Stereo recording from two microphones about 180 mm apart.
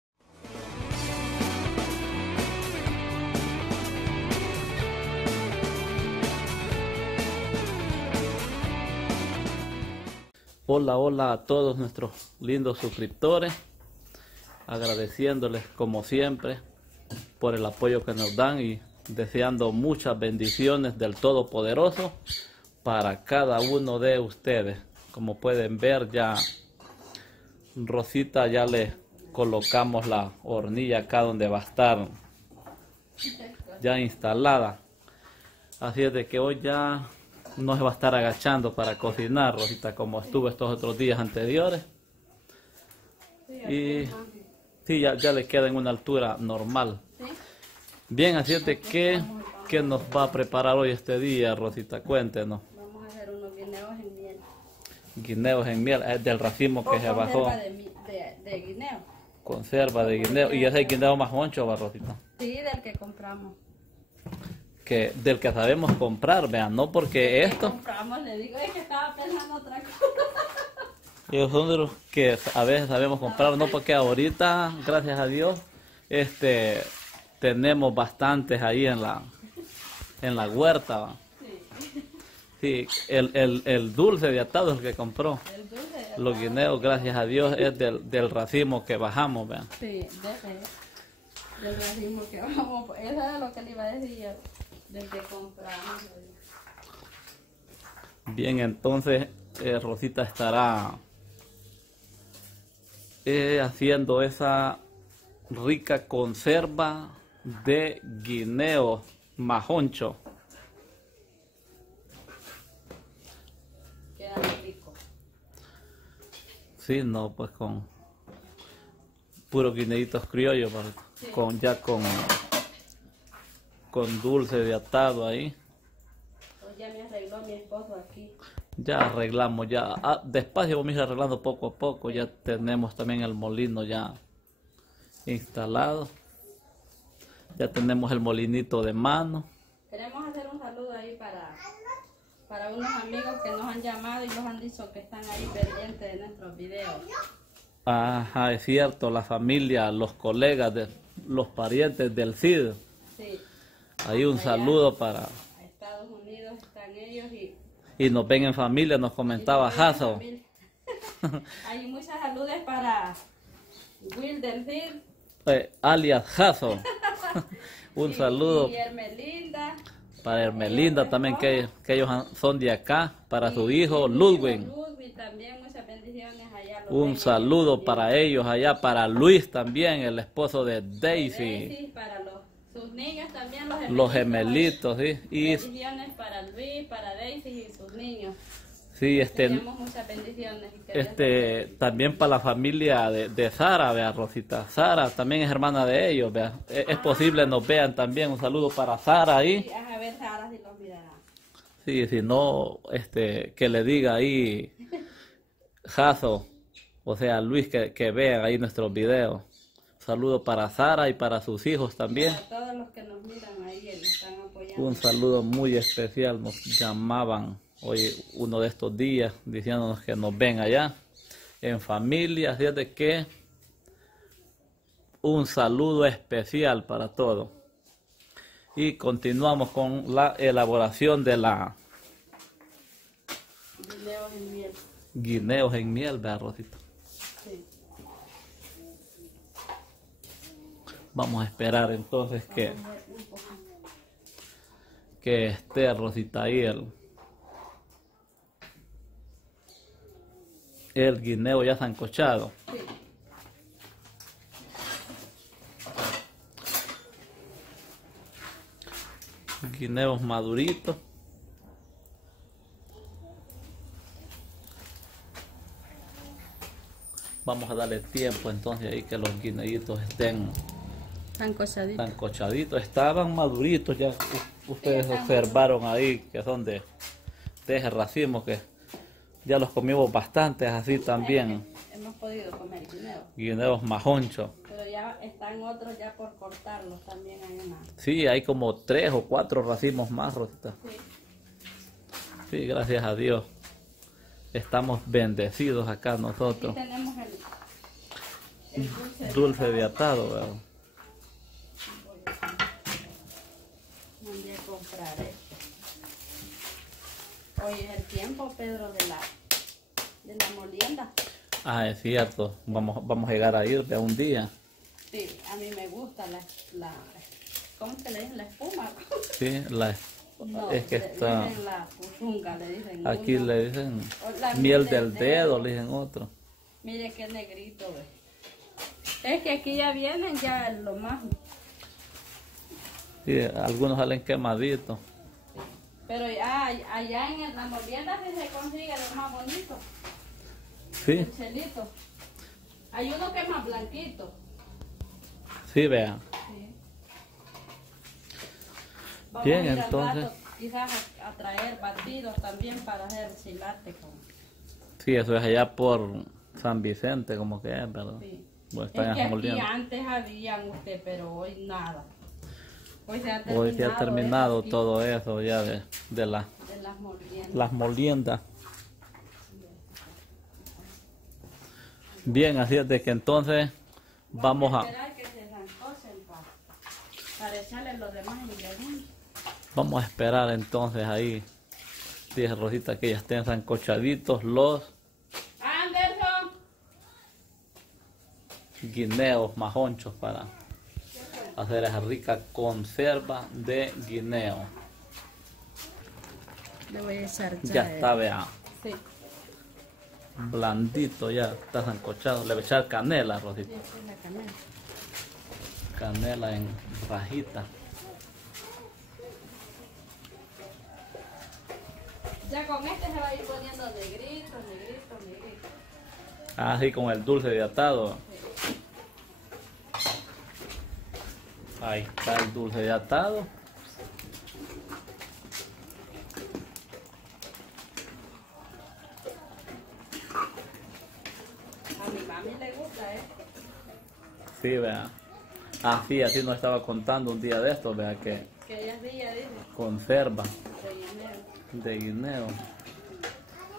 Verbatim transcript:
Hola, hola a todos nuestros lindos suscriptores, agradeciéndoles como siempre por el apoyo que nos dan y deseando muchas bendiciones del Todopoderoso para cada uno de ustedes. Como pueden ver, ya Rosita ya le colocamos la hornilla acá donde va a estar ya instalada, así es de que hoy ya no se va a estar agachando para cocinar, Rosita, como estuvo estos otros días anteriores. Y sí, ya, ya le queda en una altura normal. Bien, así es de que, ¿qué nos va a preparar hoy este día, Rosita? Cuéntenos. Vamos a hacer unos guineos en miel. Guineos en miel, es del racimo que se bajó. Conserva de, de, de guineo. Conserva de guineo. ¿Y ese guineo más honcho, va, Rosita? Sí, del que compramos. Que, del que sabemos comprar, vean, no porque esto... compramos, le digo, es que estaba pensando otra cosa. Ellos son de los que a veces sabemos comprar, no porque ahorita, gracias a Dios, este, tenemos bastantes ahí en la, en la huerta, ¿va? Sí. Sí, el, el, el dulce de atado es el que compró. El dulce de atado. Los guineos, gracias a Dios, es del, del racimo que bajamos, vean. Sí, de ese, del racimo que bajamos, eso es lo que le iba a decir yo. Del que compramos. Bien, entonces eh, Rosita estará eh, haciendo esa rica conserva de guineo majoncho. Queda rico. Sí, no, pues con puros guineitos criollos, sí. Con ya con con dulce de atado ahí. Pues ya me arregló mi esposo aquí. Ya arreglamos, ya ah, despacio vamos a ir arreglando poco a poco. Ya tenemos también el molino ya instalado. Ya tenemos el molinito de mano. Queremos hacer un saludo ahí para, para unos amigos que nos han llamado y nos han dicho que están ahí pendientes de nuestros videos. Ajá, es cierto, la familia, los colegas, de, los parientes del Cid. Sí. Ahí un saludo para Estados Unidos, están ellos y, y nos ven en familia, nos comentaba Jaso. Hay muchas saludos para Will del Cid, eh, alias Jaso. Un sí, saludo y Hermelinda, para Hermelinda también, que, que ellos son de acá, para sí, su hijo sí, Ludwig. Ludwig también, muchas bendiciones allá. Un saludo ellos, para ellos allá, para Luis también, el esposo de Daisy. Daisy para los sus niños también, los gemelitos. Los gemelitos, sí. Y bendiciones para Luis, para Daisy y sus niños. Sí, este. Tenemos muchas bendiciones. Este, también para la familia de, de Sara, vea, Rosita. Sara también es hermana de ellos, vea. Es, es posible nos vean también. Un saludo para Sara ahí. Sí, a ver, Sara si los mirará. Sí, si no, este, que le diga ahí, Jaso, o sea, Luis, que, que vean ahí nuestros videos. Saludo para Sara y para sus hijos también. A todos los que nos miran ahí y nos están apoyando. Un saludo muy especial. Nos llamaban hoy uno de estos días diciéndonos que nos ven allá en familia. Así es de que Un saludo especial para todos. Y continuamos con la elaboración de la guineos en miel. Guineos en miel, ¿verdad, Rosita? Sí. Vamos a esperar entonces que, que esté, Rosita, ahí el, el guineo ya sancochado. Sí. Guineos maduritos. Vamos a darle tiempo entonces ahí que los guineitos estén sancochaditos. sancochaditos. Estaban maduritos, ya ustedes sí, observaron ahí que son de, de ese racimo, que ya los comimos bastantes así también. Hemos podido comer guineos. Guineos majonchos. Pero ya están otros ya por cortarlos también hay una. Sí, hay como tres o cuatro racimos más, Rosita. Sí. Sí, gracias a Dios. Estamos bendecidos acá nosotros. Aquí tenemos el, el dulce, dulce de atado, ¿verdad? Voy a comprar esto. Hoy es el tiempo, Pedro, de la, de la molienda. Ah, es cierto. Vamos, vamos a llegar a ir de un día. Sí, a mí me gusta la, la ¿cómo se le dice? La espuma. Sí, la no, es que está. Le dicen la pusunga, le dicen. Aquí uno. Le dicen miel del, del dedo, dedo, le dicen otro. Mire qué negrito, ve. Es que aquí ya vienen ya lo más. Sí, algunos salen quemaditos. Sí. Pero ya, allá en la molienda sí se consigue lo más bonito. Sí. El chelito. Hay uno que es más blanquito. Sí, vean. Sí. Vamos bien, a ir entonces. Rato, quizás a, a traer batidos también para hacer chilate. Con... Sí, eso es allá por San Vicente, como que es, ¿verdad? Sí. Bueno, es que aquí antes habían usted, pero hoy nada. Hoy se ha terminado, hoy se ha terminado eso, todo eso ya de, de, la, de las moliendas. Las moliendas. Bien, así es de que entonces vamos, vamos a esperar que se sancochen para, para echarle los demás ingredientes. Vamos a esperar entonces ahí, dice Rosita, que ya estén sancochaditos los Anderson guineos majonchos para hacer esa rica conserva de guineo. Le voy a echar ya. Ya está, vea. Sí. Blandito ya, está sancochado. Le voy a echar canela, Rosita. Sí, la canela. Canela en rajita. Ya con este se va a ir poniendo negrito, negrito, negrito. Ah, sí, con el dulce de atado. Sí. Ahí está el dulce de atado. A mi mami le gusta, ¿eh? Sí, vea. Ah, sí, así nos estaba contando un día de esto, vea, que... Que ella sí, ya dice. Conserva. De guineo. De guineo.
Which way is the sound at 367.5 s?
15° left (ahead or behind).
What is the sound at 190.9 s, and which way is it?
A man's voice, 10° left (ahead or behind).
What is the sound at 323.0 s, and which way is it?
Speech, 10° right (ahead or behind).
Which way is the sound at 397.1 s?
65° right (ahead or behind).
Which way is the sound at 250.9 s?
10° left (ahead or behind).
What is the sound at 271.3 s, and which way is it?
Speech, 70° right (ahead or behind).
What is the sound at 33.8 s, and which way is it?
Speech, 5° left (ahead or behind).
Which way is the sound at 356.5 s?
15° right (ahead or behind).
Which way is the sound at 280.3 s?
10° right (ahead or behind).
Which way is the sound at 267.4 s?
5° right (ahead or behind).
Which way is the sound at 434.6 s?
15° right (ahead or behind).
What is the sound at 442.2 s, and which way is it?
Speech, 15° right (ahead or behind).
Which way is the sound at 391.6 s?
Centre (ahead or behind).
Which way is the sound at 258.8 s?
5° right (ahead or behind).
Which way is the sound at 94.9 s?
Centre (ahead or behind).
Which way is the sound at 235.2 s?
5° left (ahead or behind).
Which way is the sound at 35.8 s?
5° left (ahead or behind).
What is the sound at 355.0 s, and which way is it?
Speech, centre (ahead or behind).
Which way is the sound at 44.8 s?
10° left (ahead or behind).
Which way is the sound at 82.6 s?
Centre (ahead or behind).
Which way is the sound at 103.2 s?
5° left (ahead or behind).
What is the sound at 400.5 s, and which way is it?
Speech, 10° right (ahead or behind).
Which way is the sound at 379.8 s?
Centre (ahead or behind).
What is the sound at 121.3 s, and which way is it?
Speech, 15° left (ahead or behind).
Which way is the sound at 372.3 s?
5° left (ahead or behind).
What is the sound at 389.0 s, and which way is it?
Speech, 5° right (ahead or behind).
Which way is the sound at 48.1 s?
Centre (ahead or behind).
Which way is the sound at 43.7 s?
Centre (ahead or behind).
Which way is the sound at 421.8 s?
10° right (ahead or behind).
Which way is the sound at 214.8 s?
15° right (ahead or behind).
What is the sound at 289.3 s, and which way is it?
Speech, 15° right (ahead or behind).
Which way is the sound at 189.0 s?
5° right (ahead or behind).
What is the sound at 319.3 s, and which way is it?
Speech, 5° right (ahead or behind).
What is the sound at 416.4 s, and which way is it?
Speech, 5° right (ahead or behind).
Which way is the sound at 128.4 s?
5° left (ahead or behind).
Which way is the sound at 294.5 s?
5° left (ahead or behind).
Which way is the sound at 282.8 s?
Centre (ahead or behind).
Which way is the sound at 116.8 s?
5° left (ahead or behind).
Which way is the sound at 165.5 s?
5° right (ahead or behind).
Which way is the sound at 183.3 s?
Centre (ahead or behind).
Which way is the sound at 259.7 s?
Centre (ahead or behind).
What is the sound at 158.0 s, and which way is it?
A man's voice, 5° right (ahead or behind).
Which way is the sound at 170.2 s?
5° right (ahead or behind).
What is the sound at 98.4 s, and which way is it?
Speech, centre (ahead or behind).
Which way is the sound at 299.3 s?
10° left (ahead or behind).